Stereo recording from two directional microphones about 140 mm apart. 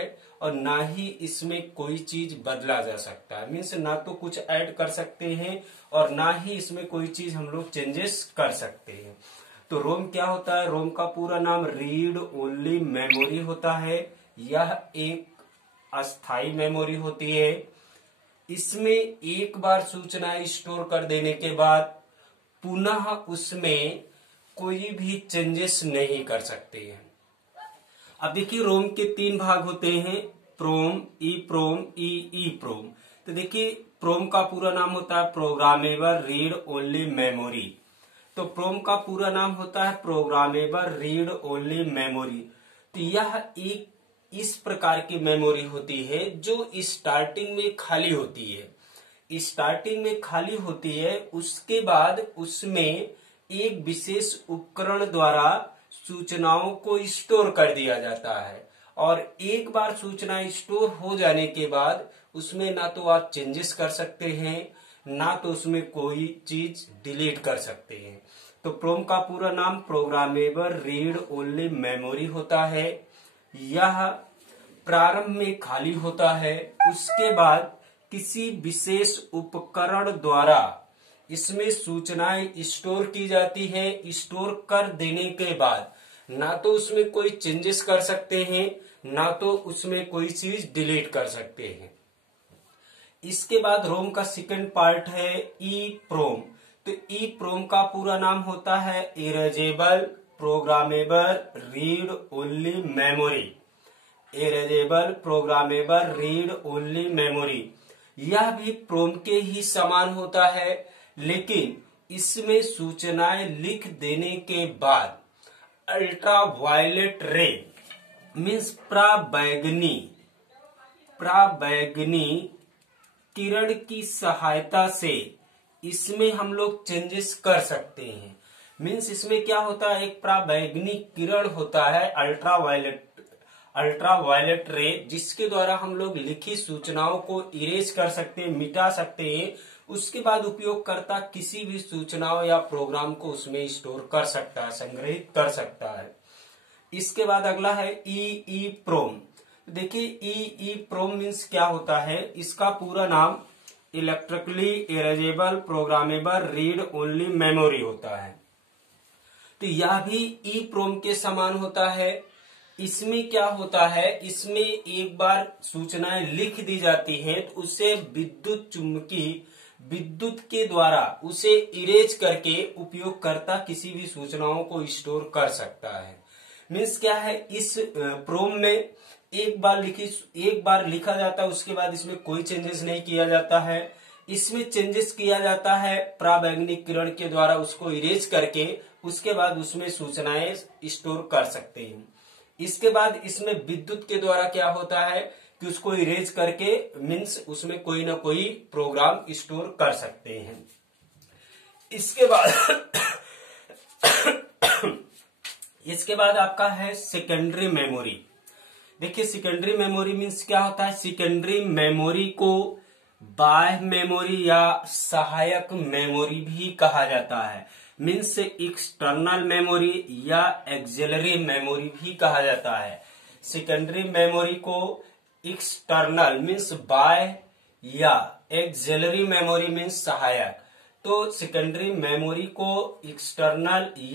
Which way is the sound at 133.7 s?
15° left (ahead or behind).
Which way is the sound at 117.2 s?
15° left (ahead or behind).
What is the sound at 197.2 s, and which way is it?
Speech, 25° left (ahead or behind).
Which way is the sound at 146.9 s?
20° left (ahead or behind).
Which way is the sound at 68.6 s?
20° left (ahead or behind).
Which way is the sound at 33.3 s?
25° left (ahead or behind).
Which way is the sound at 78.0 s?
15° left (ahead or behind).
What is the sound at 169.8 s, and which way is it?
Speech, 25° left (ahead or behind).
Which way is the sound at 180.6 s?
25° left (ahead or behind).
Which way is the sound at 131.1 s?
25° left (ahead or behind).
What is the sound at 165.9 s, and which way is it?
Speech, 15° left (ahead or behind).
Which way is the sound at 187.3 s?
30° left (ahead or behind).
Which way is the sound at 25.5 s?
30° left (ahead or behind).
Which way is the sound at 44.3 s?
20° left (ahead or behind).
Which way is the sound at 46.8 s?
30° left (ahead or behind).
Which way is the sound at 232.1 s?
15° left (ahead or behind).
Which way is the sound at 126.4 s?
15° left (ahead or behind).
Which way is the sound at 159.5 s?
25° left (ahead or behind).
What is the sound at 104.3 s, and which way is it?
Speech, 20° left (ahead or behind).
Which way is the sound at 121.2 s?
20° left (ahead or behind).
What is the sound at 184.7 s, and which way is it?
Speech, 15° left (ahead or behind).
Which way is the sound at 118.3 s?
20° left (ahead or behind).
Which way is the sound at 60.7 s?
20° left (ahead or behind).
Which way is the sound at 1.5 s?
30° left (ahead or behind).